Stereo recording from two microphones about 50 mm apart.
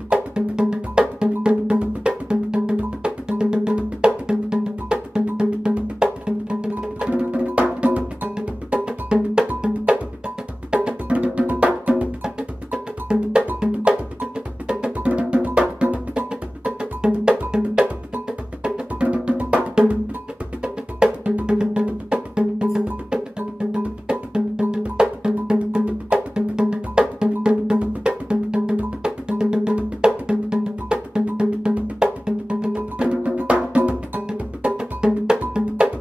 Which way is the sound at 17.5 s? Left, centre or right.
Right.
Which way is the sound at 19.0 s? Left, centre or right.
Right.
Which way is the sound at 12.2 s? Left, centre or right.
Centre.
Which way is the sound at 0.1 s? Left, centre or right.
Centre.